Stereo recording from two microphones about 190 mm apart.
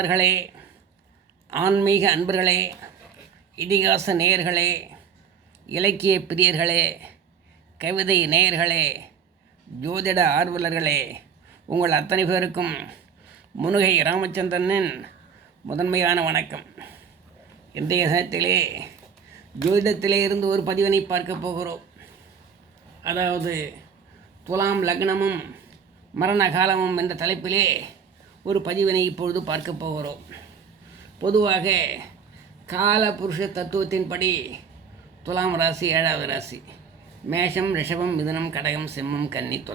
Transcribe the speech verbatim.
அன்பர்களே, ஆன்மீக அன்பர்களே, இதிகாச நேயர்களே, இலக்கிய பிரியர்களே, கவிதை நேயர்களே, ஜோதிட ஆர்வலர்களே, உங்கள் அத்தனை பேருக்கும் முனுகை ராமச்சந்திரனின் முதன்மையான வணக்கம். இன்றைய தினத்திலே ஜோதிடத்திலே இருந்து ஒரு பதிவினை பார்க்க போகிறோம். அதாவது துலாம் லக்னமும் மரண காலமும் என்ற தலைப்பிலே ஒரு பதிவினை இப்பொழுது பார்க்க போகிறோம். பொதுவாக கால புருஷ தத்துவத்தின்படி துலாம் ராசி ஏழாவது ராசி, மேஷம் ரிஷபம் மிதுனம் கடகம் சிம்மம் கன்னி துலாம்.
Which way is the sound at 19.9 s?
15° right (ahead or behind).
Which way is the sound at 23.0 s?
15° right (ahead or behind).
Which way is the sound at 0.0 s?
15° right (ahead or behind).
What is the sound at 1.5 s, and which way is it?
Speech, 15° right (ahead or behind).